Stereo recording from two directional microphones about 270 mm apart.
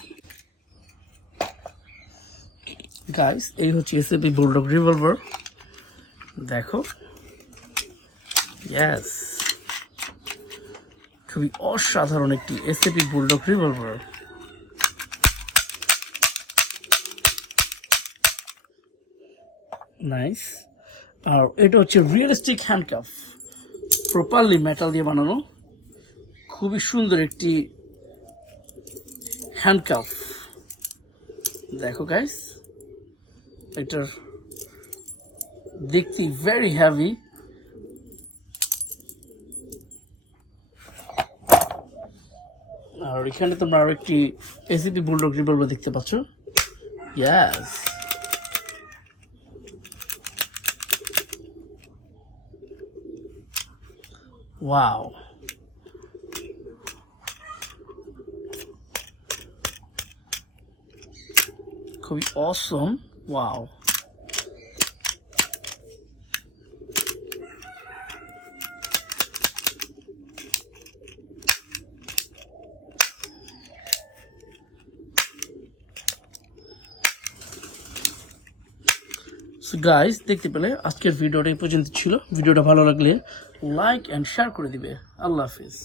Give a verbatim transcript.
Guys এই হচ্ছে SAP bulldog revolver, দেখো ইয়েস খুবই অসাধারণ একটি এসএপি বুলডগ রিভলভার। নাইস। আর এটা হচ্ছে রিয়েলিস্টিক হ্যান্ডকাফ, প্রপারলি মেটাল দিয়ে বানানো, খুবই সুন্দর একটি হ্যান্ডকাফ। দেখো গাইস এটার দেখতে ভেরি হেভি, আর এখানে তোমরা আরো একটি এসএপি বুলডগ রিভলভার দেখতে পাচ্ছ। ইয়েস ওয়াও, খুবই অসম। ওয়াও, সো গাইস দেখতে পেলে আজকের ভিডিওটা এই পর্যন্ত ছিল। ভিডিওটা ভালো লাগলে লাইক এন্ড শেয়ার করে দিবে। আল্লাহ হাফিজ।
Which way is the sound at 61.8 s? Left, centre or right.
Centre.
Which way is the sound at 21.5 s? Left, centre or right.
Left.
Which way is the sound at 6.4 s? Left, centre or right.
Centre.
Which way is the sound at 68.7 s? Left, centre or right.
Centre.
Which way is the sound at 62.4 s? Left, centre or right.
Left.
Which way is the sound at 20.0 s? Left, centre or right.
Left.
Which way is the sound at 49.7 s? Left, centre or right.
Left.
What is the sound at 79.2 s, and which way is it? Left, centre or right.
Speech, left.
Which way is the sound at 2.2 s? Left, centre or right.
Left.